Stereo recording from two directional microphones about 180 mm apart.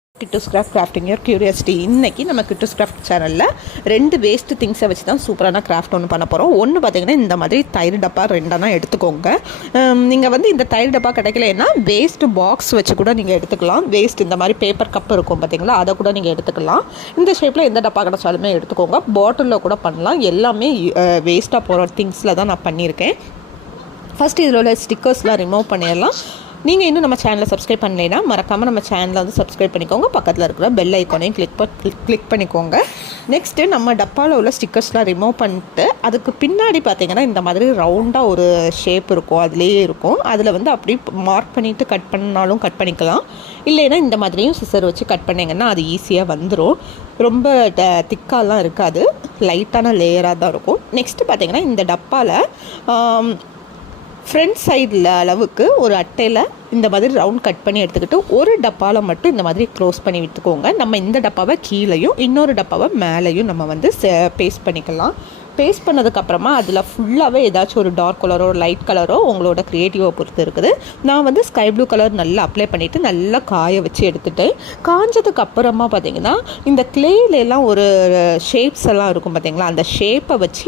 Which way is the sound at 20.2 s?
25° left (ahead or behind).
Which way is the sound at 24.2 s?
40° left (ahead or behind).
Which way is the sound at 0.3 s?
30° left (ahead or behind).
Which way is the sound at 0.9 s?
45° left (ahead or behind).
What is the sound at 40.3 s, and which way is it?
A woman's voice, 40° left (ahead or behind).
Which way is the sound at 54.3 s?
40° left (ahead or behind).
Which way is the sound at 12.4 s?
60° left (ahead or behind).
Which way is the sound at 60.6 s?
40° left (ahead or behind).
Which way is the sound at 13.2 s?
45° left (ahead or behind).